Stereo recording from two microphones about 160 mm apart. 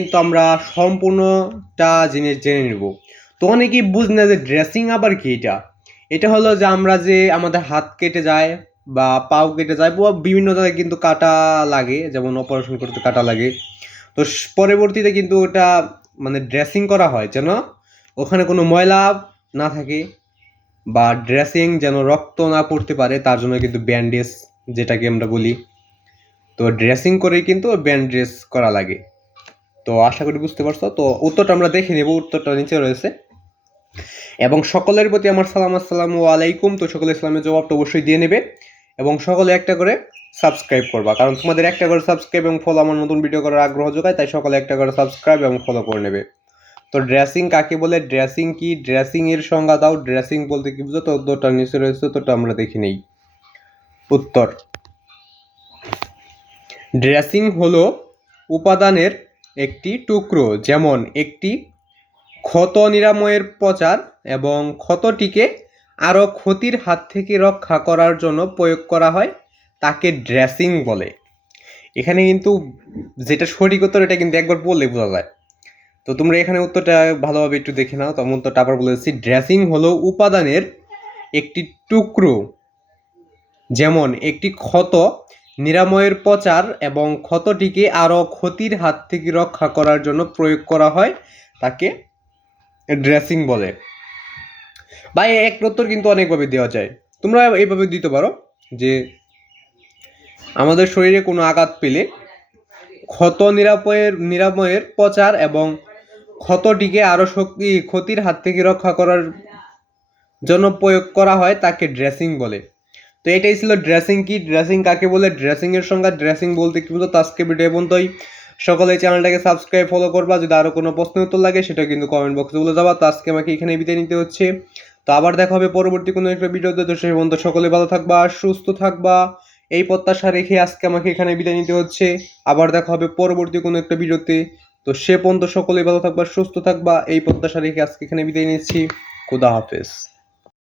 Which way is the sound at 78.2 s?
Centre (ahead or behind).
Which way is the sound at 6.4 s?
5° right (ahead or behind).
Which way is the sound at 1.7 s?
Centre (ahead or behind).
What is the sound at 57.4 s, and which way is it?
Speech, centre (ahead or behind).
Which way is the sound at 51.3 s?
5° left (ahead or behind).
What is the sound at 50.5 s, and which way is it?
Speech, 45° left (ahead or behind).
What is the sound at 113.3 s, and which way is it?
Speech, 45° left (ahead or behind).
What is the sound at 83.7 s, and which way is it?
Speech, centre (ahead or behind).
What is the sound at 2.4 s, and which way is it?
A man's voice, 5° left (ahead or behind).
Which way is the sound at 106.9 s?
Centre (ahead or behind).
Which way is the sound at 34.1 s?
55° left (ahead or behind).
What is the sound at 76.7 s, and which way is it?
Speech, 45° left (ahead or behind).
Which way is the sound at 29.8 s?
5° left (ahead or behind).